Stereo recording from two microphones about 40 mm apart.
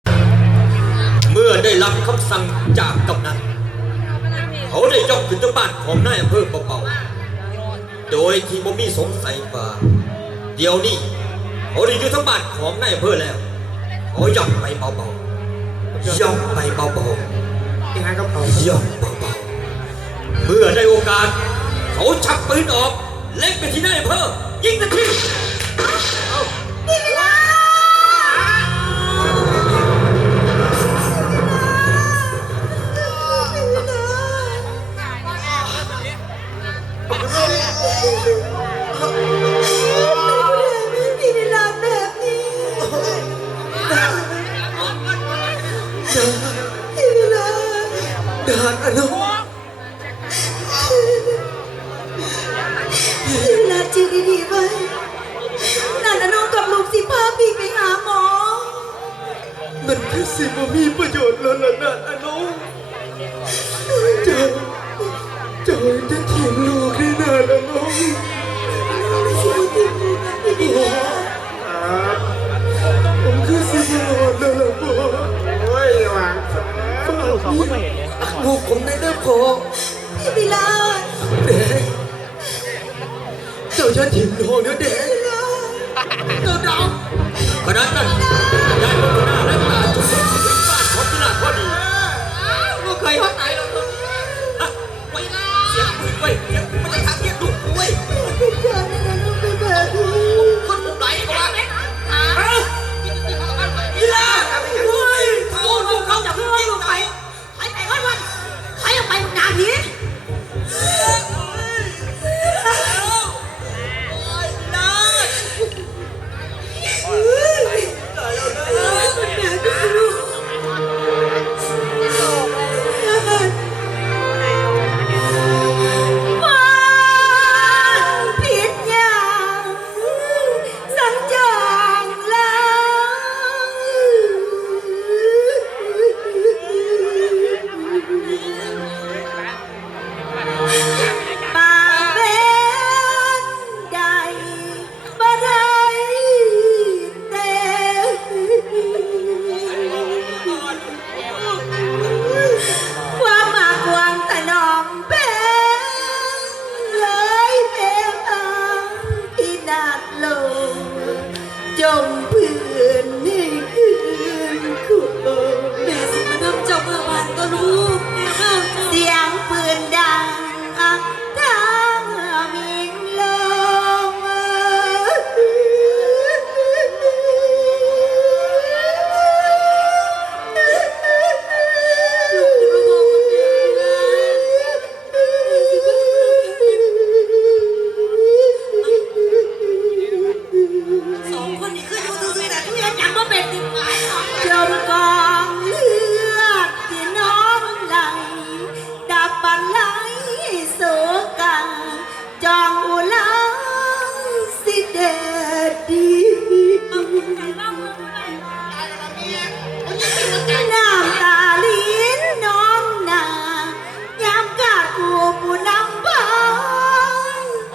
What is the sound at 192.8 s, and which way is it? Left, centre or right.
Music, centre.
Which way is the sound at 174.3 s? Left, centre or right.
Centre.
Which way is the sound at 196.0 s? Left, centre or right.
Centre.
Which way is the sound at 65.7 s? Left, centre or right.
Centre.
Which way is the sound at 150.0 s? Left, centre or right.
Left.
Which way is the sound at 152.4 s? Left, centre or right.
Centre.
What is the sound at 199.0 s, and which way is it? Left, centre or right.
Music, centre.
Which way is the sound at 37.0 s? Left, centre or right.
Centre.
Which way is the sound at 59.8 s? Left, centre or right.
Centre.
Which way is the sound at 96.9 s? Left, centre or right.
Centre.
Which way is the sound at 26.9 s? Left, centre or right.
Centre.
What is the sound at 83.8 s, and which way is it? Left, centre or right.
Music, centre.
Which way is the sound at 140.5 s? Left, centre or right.
Centre.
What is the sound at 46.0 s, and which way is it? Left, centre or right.
Music, centre.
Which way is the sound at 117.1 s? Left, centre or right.
Left.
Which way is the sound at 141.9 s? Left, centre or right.
Left.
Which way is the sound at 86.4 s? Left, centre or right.
Centre.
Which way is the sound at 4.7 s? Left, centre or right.
Centre.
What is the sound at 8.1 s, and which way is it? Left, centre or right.
A man's voice, centre.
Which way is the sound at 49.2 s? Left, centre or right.
Left.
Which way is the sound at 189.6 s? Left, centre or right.
Centre.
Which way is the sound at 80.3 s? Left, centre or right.
Centre.